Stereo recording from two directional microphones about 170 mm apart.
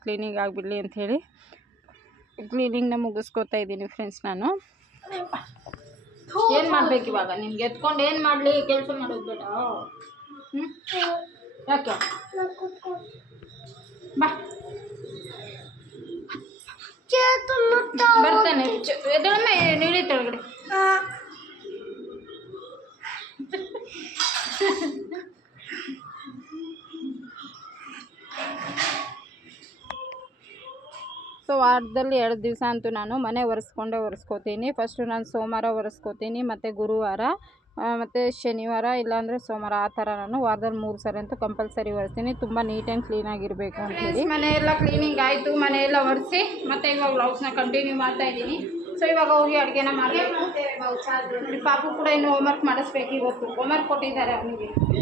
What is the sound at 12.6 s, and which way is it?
Speech, 65° right (ahead or behind).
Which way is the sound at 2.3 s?
15° right (ahead or behind).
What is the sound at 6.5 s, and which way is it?
A woman's voice, 5° left (ahead or behind).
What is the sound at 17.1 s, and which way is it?
A woman's voice, 20° left (ahead or behind).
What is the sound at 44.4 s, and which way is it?
Speech, 5° left (ahead or behind).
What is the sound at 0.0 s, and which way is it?
Speech, 10° right (ahead or behind).